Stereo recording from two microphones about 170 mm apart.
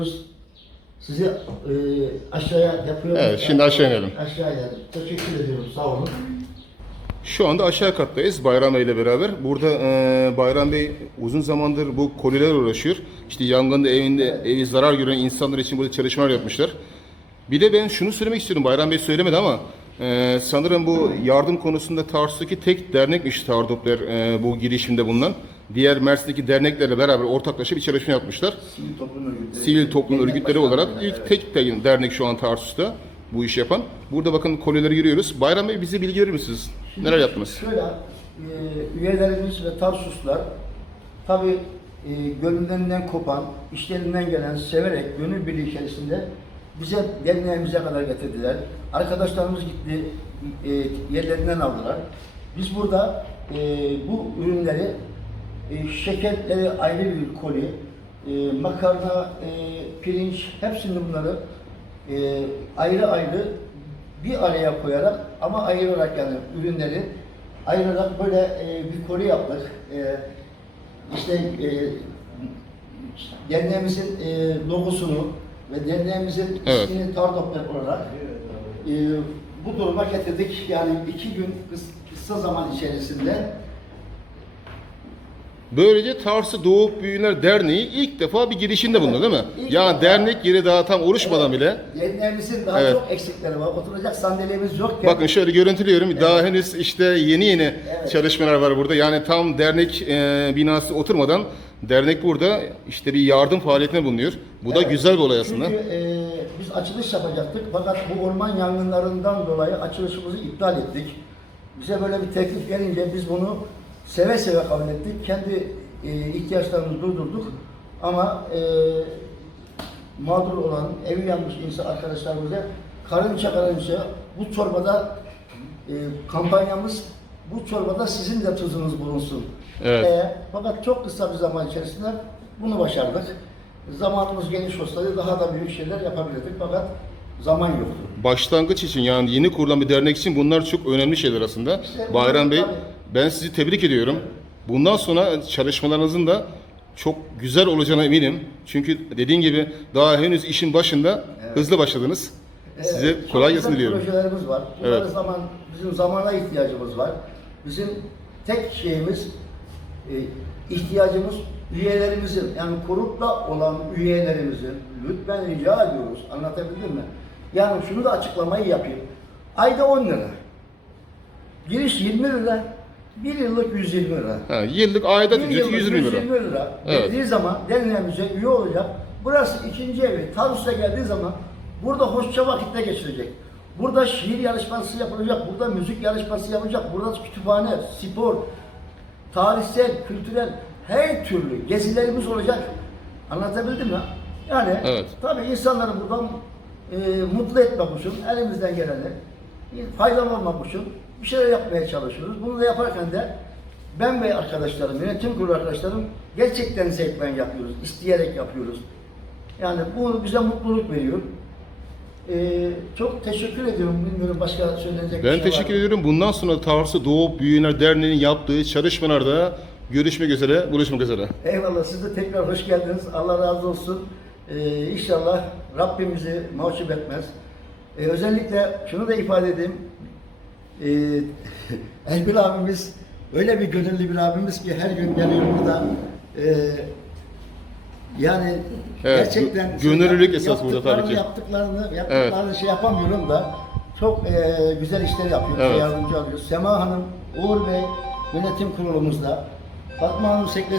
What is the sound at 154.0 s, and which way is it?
A man's voice, 20° left (ahead or behind).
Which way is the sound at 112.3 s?
15° left (ahead or behind).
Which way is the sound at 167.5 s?
20° left (ahead or behind).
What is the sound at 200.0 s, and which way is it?
A man's voice, 15° left (ahead or behind).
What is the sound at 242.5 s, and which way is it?
Speech, 40° left (ahead or behind).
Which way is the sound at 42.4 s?
20° left (ahead or behind).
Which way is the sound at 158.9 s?
15° left (ahead or behind).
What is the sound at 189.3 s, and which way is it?
A man's voice, 10° left (ahead or behind).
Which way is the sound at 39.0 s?
10° left (ahead or behind).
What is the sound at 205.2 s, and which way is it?
Speech, 5° left (ahead or behind).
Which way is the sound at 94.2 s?
20° left (ahead or behind).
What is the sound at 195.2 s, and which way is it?
A man's voice, 15° left (ahead or behind).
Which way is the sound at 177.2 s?
10° left (ahead or behind).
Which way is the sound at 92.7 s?
5° right (ahead or behind).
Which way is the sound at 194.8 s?
5° right (ahead or behind).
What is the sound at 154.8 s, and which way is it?
A man's voice, 5° right (ahead or behind).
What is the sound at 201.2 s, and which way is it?
A man's voice, 15° left (ahead or behind).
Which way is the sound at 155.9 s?
15° left (ahead or behind).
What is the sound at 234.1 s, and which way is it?
A man's voice, 75° left (ahead or behind).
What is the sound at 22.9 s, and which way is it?
A man's voice, 10° right (ahead or behind).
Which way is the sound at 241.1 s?
65° left (ahead or behind).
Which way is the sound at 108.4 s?
20° left (ahead or behind).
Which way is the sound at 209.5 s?
10° left (ahead or behind).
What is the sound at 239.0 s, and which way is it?
A man's voice, 5° right (ahead or behind).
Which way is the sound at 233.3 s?
60° left (ahead or behind).